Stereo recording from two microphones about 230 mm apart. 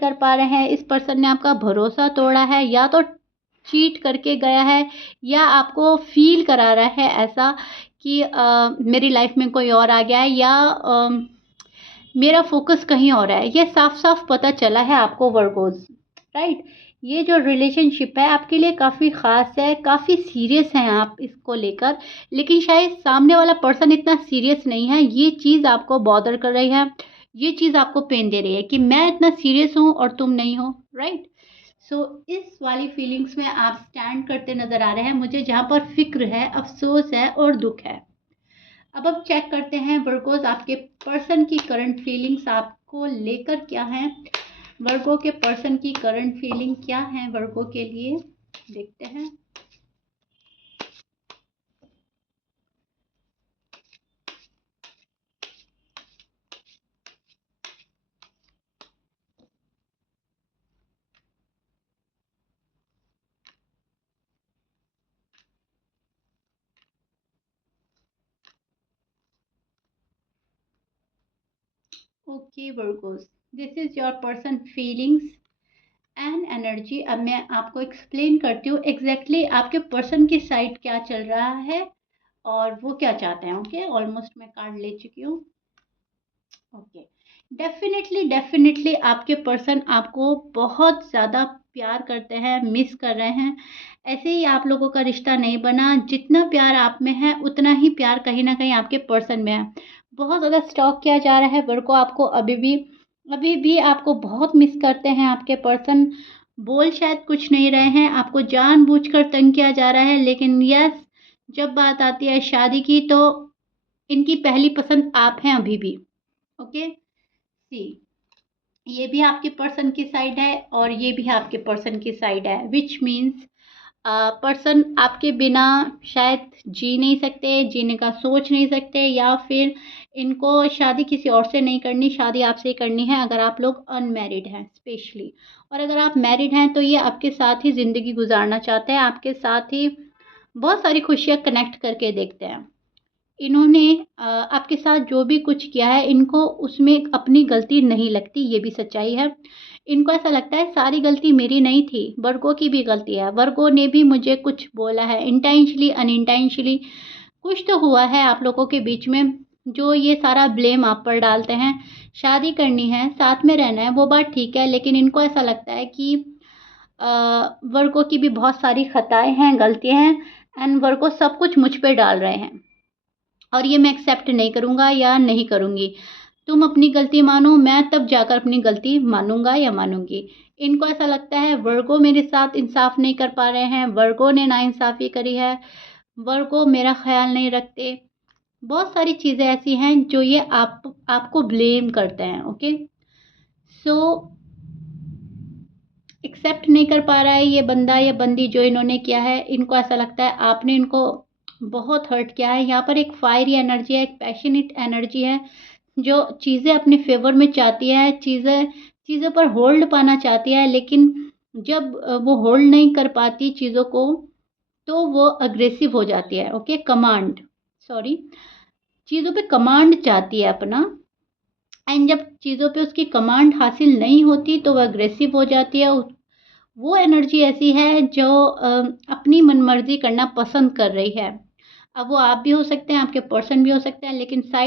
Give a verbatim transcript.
कर पा रहे हैं इस पर्सन ने आपका भरोसा तोड़ा है, या तो चीट करके गया है, या आपको फील करा रहा है ऐसा कि आ, मेरी लाइफ में कोई और आ गया है, या आ, मेरा फोकस कहीं और है। ये साफ साफ पता चला है आपको वर्गोस, राइट। ये जो रिलेशनशिप है आपके लिए काफ़ी ख़ास है, काफ़ी सीरियस हैं आप इसको लेकर, लेकिन शायद सामने वाला पर्सन इतना सीरियस नहीं है। ये चीज़ आपको बॉदर कर रही है, ये चीज़ आपको पेन दे रही है कि मैं इतना सीरियस हूँ और तुम नहीं हो, राइट। सो so, इस वाली फीलिंग्स में आप स्टैंड करते नज़र आ रहे हैं मुझे, जहाँ पर फिक्र है, अफसोस है और दुख है। अब अब चेक करते हैं वर्गोस आपके पर्सन की करंट फीलिंग्स आपको लेकर क्या हैं। वर्गो के पर्सन की करंट फीलिंग क्या है वर्गो के लिए, देखते हैं। Okay Virgo's, this is your person feelings and energy. अब मैं आपको एक्सप्लेन करती हूँ एग्जैक्टली आपके पर्सन की साइड क्या चल रहा है और वो क्या चाहते हैं। ओके, ऑलमोस्ट मैं कार्ड ले चुकी हूँ। ओके, डेफिनेटली डेफिनेटली आपके पर्सन आपको बहुत ज़्यादा प्यार करते हैं, मिस कर रहे हैं। ऐसे ही आप लोगों का रिश्ता नहीं बना, जितना प्यार आप में है उतना ही प्यार कहीं ना कहीं आपके पर्सन में है। बहुत ज़्यादा स्टॉक किया जा रहा है वर्गो आपको, अभी भी अभी भी आपको बहुत मिस करते हैं आपके पर्सन। बोल शायद कुछ नहीं रहे हैं, आपको जानबूझकर तंग किया जा रहा है, लेकिन यस जब बात आती है शादी की तो इनकी पहली पसंद आप हैं अभी भी। ओके सी, ये भी आपके पर्सन की साइड है और ये भी आपके पर्सन की साइड है, विच मीन्स पर्सन आपके बिना शायद जी नहीं सकते, जीने का सोच नहीं सकते, या फिर इनको शादी किसी और से नहीं करनी, शादी आपसे ही करनी है अगर आप लोग अनमैरिड हैं स्पेशली। और अगर आप मैरिड हैं तो ये आपके साथ ही ज़िंदगी गुजारना चाहते हैं, आपके साथ ही बहुत सारी खुशियाँ कनेक्ट करके देखते हैं। इन्होंने आपके साथ जो भी कुछ किया है इनको उसमें अपनी गलती नहीं लगती, ये भी सच्चाई है। इनको ऐसा लगता है सारी गलती मेरी नहीं थी, वर्गो की भी गलती है, वर्गो ने भी मुझे कुछ बोला है, इंटेंशनली अनइंटेंशनली कुछ तो हुआ है आप लोगों के बीच में जो ये सारा ब्लेम आप पर डालते हैं। शादी करनी है, साथ में रहना है, वो बात ठीक है, लेकिन इनको ऐसा लगता है कि वर्गो की भी बहुत सारी खताएं हैं, गलतियां हैं, एंड वर्गो सब कुछ मुझ पे डाल रहे हैं और ये मैं एक्सेप्ट नहीं करूँगा या नहीं करूँगी। तुम अपनी गलती मानो, मैं तब जाकर अपनी गलती मानूंगा या मानूंगी। इनको ऐसा लगता है वर्गो मेरे साथ इंसाफ नहीं कर पा रहे हैं, वर्गो ने नाइंसाफ़ी करी है, वर्गो मेरा ख्याल नहीं रखते। बहुत सारी चीज़ें ऐसी हैं जो ये आप आपको ब्लेम करते हैं। ओके सो एक्सेप्ट नहीं कर पा रहा है ये बंदा या बंदी जो इन्होंने किया है। इनको ऐसा लगता है आपने इनको बहुत हर्ट किया है। यहाँ पर एक फायरी एनर्जी है, एक पैशनेट एनर्जी है जो चीज़ें अपने फेवर में चाहती है, चीज़ें चीज़ों पर होल्ड पाना चाहती है, लेकिन जब वो होल्ड नहीं कर पाती चीज़ों को तो वो अग्रेसिव हो जाती है। ओके कमांड सॉरी चीज़ों पे कमांड चाहती है अपना, एंड जब चीज़ों पे उसकी कमांड हासिल नहीं होती तो वह अग्रेसिव हो जाती है। वो एनर्जी ऐसी है जो अपनी मनमर्जी करना पसंद कर रही है। अब वो आप भी हो सकते हैं, आपके पर्सन भी हो सकते हैं, लेकिन साइड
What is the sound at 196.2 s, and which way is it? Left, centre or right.
A woman's voice, right.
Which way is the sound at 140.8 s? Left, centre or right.
Centre.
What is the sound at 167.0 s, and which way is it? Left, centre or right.
A woman's voice, right.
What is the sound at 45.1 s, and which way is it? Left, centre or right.
A woman's voice, right.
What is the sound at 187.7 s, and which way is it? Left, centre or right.
A woman's voice, right.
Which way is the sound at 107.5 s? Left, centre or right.
Right.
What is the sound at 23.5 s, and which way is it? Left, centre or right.
A woman's voice, centre.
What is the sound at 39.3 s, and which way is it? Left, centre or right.
A woman's voice, right.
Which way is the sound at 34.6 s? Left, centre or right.
Right.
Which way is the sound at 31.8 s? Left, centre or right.
Right.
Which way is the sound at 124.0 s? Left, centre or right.
Centre.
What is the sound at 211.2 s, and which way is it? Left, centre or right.
A woman's voice, right.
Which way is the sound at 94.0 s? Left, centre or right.
Right.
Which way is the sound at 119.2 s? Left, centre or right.
Right.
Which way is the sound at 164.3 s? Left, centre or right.
Right.